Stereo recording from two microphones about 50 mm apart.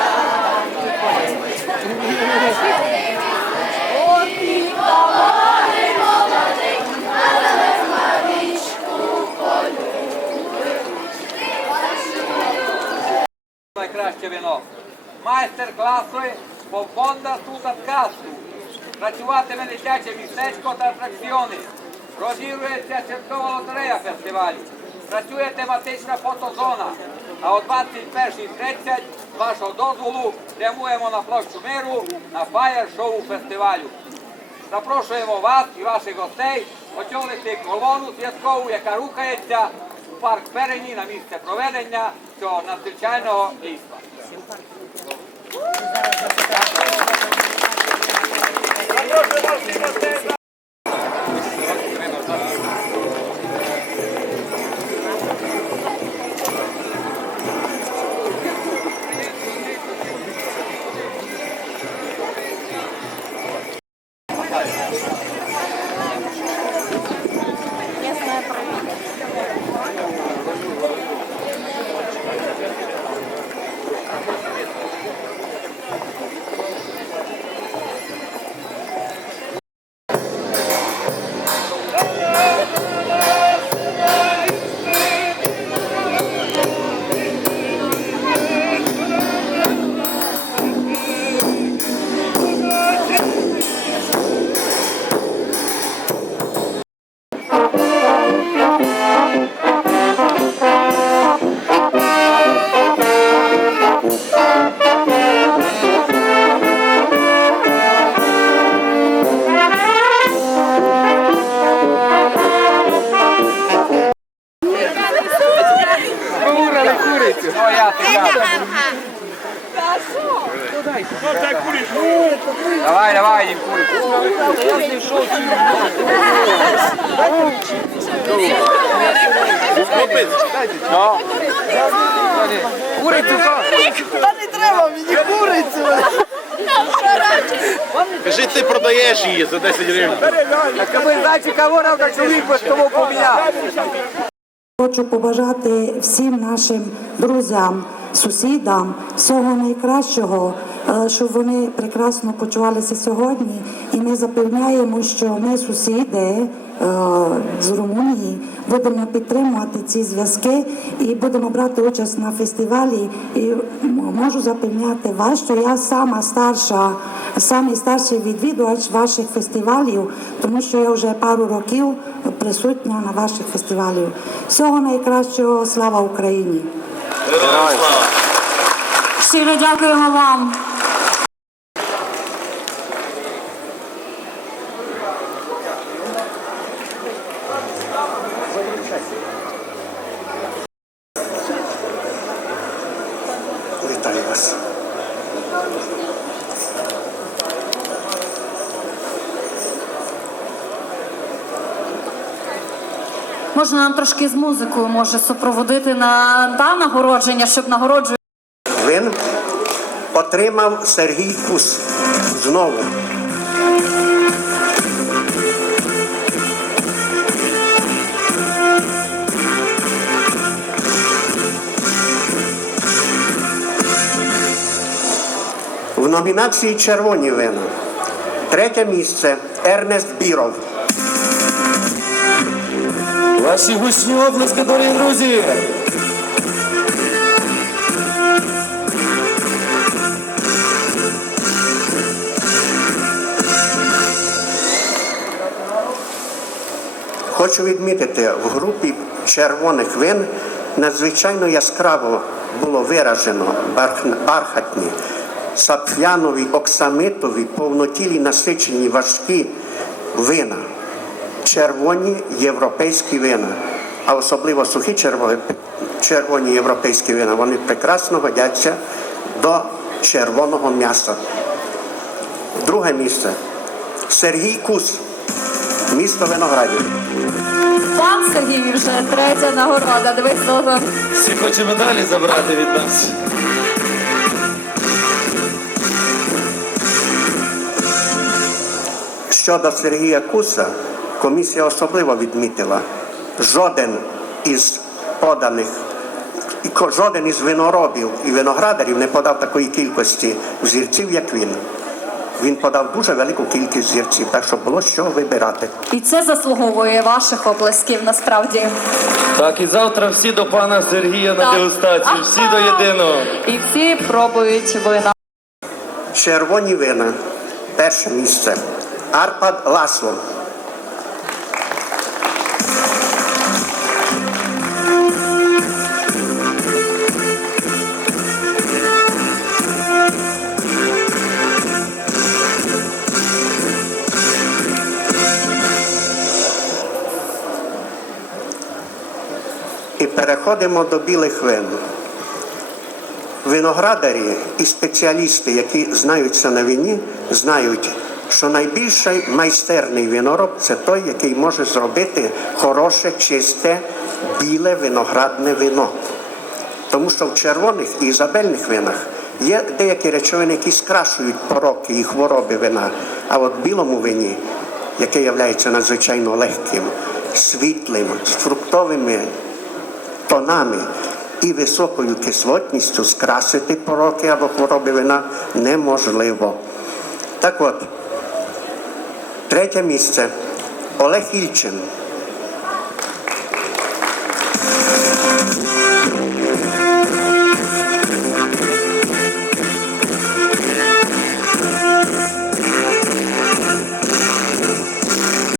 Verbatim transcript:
Найкраще вино. Майстер-класи «Свобода Султаткасту». Працюватиме дитяче містечко та атракціони. Розігрується святкова лотерея фестивалю. Працює тематична фотозона. А о двадцять першій тридцять з вашого дозволу прямуємо на площу Миру на фаєр-шоу фестивалю. Запрошуємо вас і ваших гостей очолити колону святкову, яка рухається у парк Перені на місце проведення цього надзвичайного дійства. Давай, давай, не курицу. Курицю, та не треба мені курицю. Кажи, ти продаєш її за десять гривень. Так ви знаєте, кого нам на чоловік без того поміняв. Хочу побажати всім нашим друзям, сусідам всього найкращого, щоб вони прекрасно почувалися сьогодні. І ми запевняємо, що ми, сусіди з Румунії, будемо підтримувати ці зв'язки і будемо брати участь на фестивалі. І можу запевняти вас, що я сама старша, самий старший відвідувач ваших фестивалів, тому що я вже пару років присутня на ваших фестивалях. Всього найкращого, слава Україні! Щиро дякуємо вам! Вітаю вас! Можна нам трошки з музикою, може, супроводити на да, нагородження, щоб нагороджувати? Він отримав Сергій Фус знову. В номінації «Червоні вина» третє місце Ернест Біров. Ваші гучні оплески, дорогі друзі! Хочу відмітити, в групі червоних вин надзвичайно яскраво було виражено бархатні, сапф'янові, оксамитові, повнотілі, насичені, важкі вина. Червоні європейські вина, а особливо сухі червоні європейські вина, вони прекрасно годяться до червоного м'яса. Друге місце. Сергій Кус, місто Виноградів. Пан Сергій вже третя нагорода, дивись, слово. Всі хоче медалі забрати від нас. Щодо Сергія Куса, комісія особливо відмітила, жоден із поданих, жоден із виноробів і виноградарів не подав такої кількості взірців, як він. Він подав дуже велику кількість зірців, так що було що вибирати. І це заслуговує ваших оплесків, насправді. Так, і завтра всі до пана Сергія на дегустацію, всі до єдиного. І всі пробують вина. Червоні вина. Перше місце. Арпад Ласло. І переходимо до білих вин. Виноградарі і спеціалісти, які знаються на вині, знають, що найбільший майстерний винороб – це той, який може зробити хороше, чисте, біле виноградне вино. Тому що в червоних і ізабельних винах є деякі речовини, які скрашують пороки і хвороби вина. А от в білому вині, яке є надзвичайно легким, світлим, з фруктовими тонами і високою кислотністю, скрасити пороки або хвороби вина неможливо. Так от, третє місце. Олег Ільчин.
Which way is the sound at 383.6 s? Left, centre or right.
Left.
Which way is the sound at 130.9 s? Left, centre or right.
Left.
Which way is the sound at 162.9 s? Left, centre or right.
Left.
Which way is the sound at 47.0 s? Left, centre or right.
Left.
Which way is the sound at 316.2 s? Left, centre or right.
Left.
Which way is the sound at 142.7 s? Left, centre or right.
Left.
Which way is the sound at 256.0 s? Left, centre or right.
Left.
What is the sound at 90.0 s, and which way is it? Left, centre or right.
Music, left.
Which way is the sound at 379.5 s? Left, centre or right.
Left.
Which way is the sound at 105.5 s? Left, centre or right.
Centre.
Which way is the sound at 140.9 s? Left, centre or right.
Left.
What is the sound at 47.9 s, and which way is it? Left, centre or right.
Applause, left.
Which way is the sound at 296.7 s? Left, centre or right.
Left.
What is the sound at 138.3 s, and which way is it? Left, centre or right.
Speech, centre.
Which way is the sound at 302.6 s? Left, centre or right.
Left.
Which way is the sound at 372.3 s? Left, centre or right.
Left.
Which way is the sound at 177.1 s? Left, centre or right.
Left.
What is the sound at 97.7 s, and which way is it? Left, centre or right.
Brass instrument, centre.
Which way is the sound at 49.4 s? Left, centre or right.
Left.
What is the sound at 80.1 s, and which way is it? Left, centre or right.
Music, right.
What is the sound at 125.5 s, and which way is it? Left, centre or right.
Speech, left.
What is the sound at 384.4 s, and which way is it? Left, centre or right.
Music, left.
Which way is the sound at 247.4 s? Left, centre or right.
Left.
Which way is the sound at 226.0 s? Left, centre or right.
Left.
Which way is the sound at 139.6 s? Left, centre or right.
Centre.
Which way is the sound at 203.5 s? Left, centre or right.
Left.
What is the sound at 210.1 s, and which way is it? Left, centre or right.
A man's voice, left.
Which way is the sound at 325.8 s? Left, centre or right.
Left.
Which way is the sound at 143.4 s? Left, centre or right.
Left.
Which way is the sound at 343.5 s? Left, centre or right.
Left.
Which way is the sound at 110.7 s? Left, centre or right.
Centre.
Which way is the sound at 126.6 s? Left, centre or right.
Centre.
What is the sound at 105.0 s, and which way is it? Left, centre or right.
Brass instrument, centre.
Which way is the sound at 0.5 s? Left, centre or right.
Left.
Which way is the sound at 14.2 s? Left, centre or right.
Centre.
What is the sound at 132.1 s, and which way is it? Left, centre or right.
Chatter, left.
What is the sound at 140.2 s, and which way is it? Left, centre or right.
Speech, left.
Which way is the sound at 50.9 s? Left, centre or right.
Left.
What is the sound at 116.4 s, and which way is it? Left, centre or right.
Chatter, right.